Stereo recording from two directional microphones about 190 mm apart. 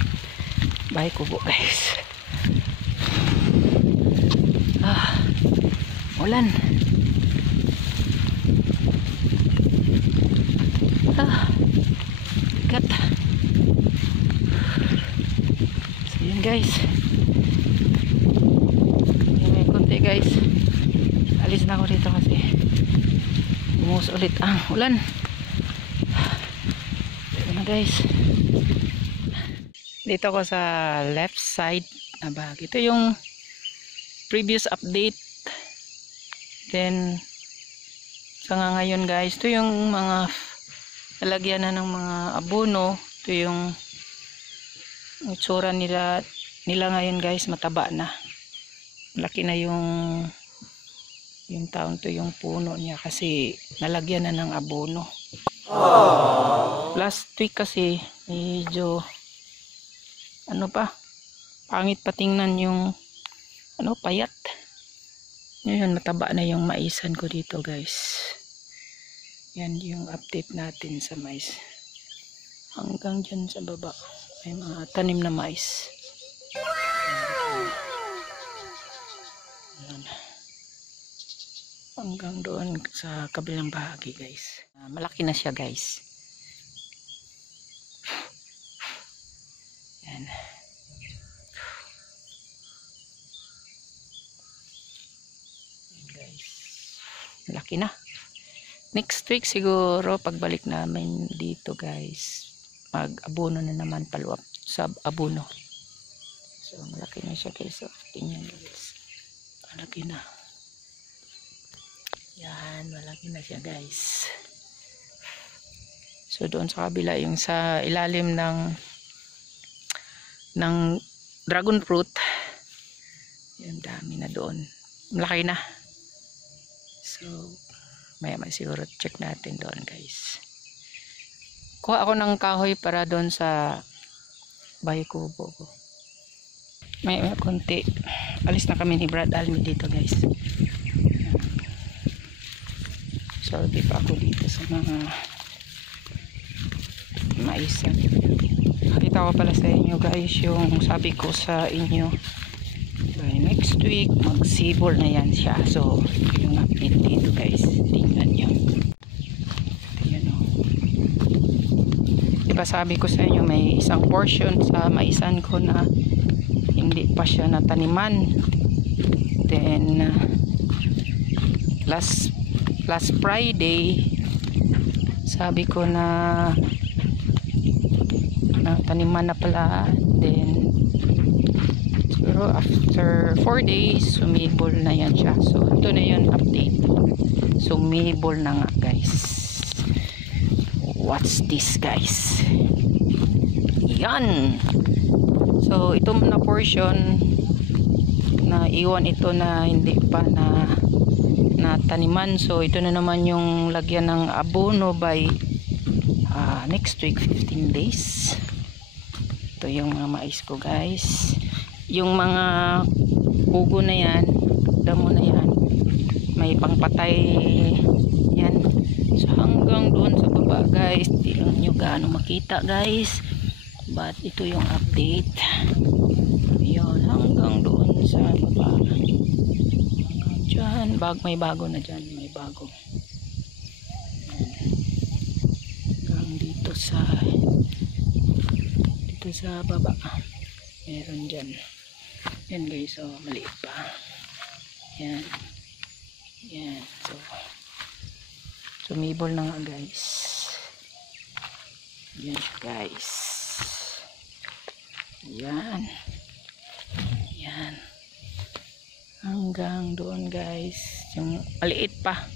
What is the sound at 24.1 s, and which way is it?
Speech, centre (ahead or behind).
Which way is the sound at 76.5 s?
Centre (ahead or behind).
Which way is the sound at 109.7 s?
30° left (ahead or behind).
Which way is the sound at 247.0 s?
15° right (ahead or behind).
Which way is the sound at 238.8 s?
10° right (ahead or behind).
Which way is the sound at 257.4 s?
5° right (ahead or behind).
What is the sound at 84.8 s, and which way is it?
Speech, 10° left (ahead or behind).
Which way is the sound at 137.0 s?
Centre (ahead or behind).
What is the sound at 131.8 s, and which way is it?
Speech, 15° left (ahead or behind).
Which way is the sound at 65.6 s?
Centre (ahead or behind).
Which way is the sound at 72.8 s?
15° left (ahead or behind).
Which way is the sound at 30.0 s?
10° left (ahead or behind).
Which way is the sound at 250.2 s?
20° right (ahead or behind).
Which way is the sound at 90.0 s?
5° left (ahead or behind).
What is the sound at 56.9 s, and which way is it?
Speech, 10° right (ahead or behind).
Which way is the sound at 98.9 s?
5° left (ahead or behind).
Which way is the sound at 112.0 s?
15° left (ahead or behind).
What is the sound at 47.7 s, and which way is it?
Speech, 5° left (ahead or behind).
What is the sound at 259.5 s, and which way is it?
Speech, 5° right (ahead or behind).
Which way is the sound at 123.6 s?
Centre (ahead or behind).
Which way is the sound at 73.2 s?
5° left (ahead or behind).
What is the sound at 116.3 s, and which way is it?
Speech, centre (ahead or behind).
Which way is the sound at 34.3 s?
5° left (ahead or behind).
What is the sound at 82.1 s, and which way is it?
Speech, centre (ahead or behind).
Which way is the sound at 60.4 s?
5° right (ahead or behind).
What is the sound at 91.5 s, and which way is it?
Cricket, 5° left (ahead or behind).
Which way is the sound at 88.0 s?
Centre (ahead or behind).